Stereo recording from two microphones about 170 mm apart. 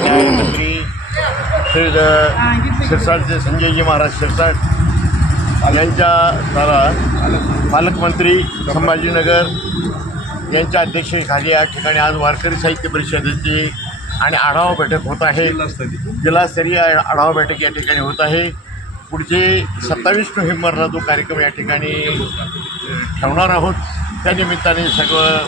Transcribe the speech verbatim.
श्री शिरसाटचे संजयजी महाराज शिरसाट यांच्या द्वारा पालकमंत्री संभाजीनगर यांच्या अध्यक्षतेखाली या ठिकाणी आज वारकरी साहित्य परिषदेची आणि आढावा बैठक होत आहे। जिल्हास्तरीय आढावा बैठक या ठिकाणी होत आहे। पुढचे सत्तावीस नोव्हेंबरला जो कार्यक्रम या ठिकाणी ठेवणार आहोत त्या निमित्ताने सगळं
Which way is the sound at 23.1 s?
35° left (ahead or behind).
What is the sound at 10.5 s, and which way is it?
Speech, 35° left (ahead or behind).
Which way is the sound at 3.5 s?
45° left (ahead or behind).